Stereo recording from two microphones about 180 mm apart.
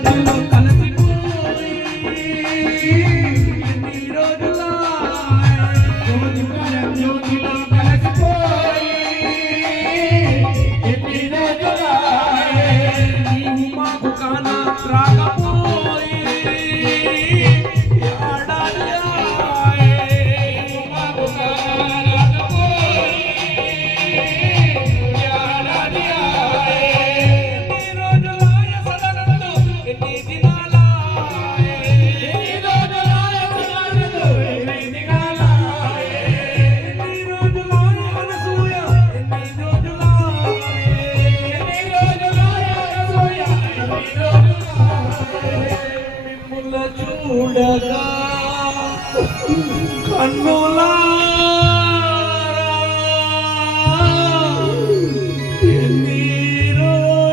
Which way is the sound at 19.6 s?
70° left (ahead or behind).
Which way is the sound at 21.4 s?
75° left (ahead or behind).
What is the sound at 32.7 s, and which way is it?
Music, 70° left (ahead or behind).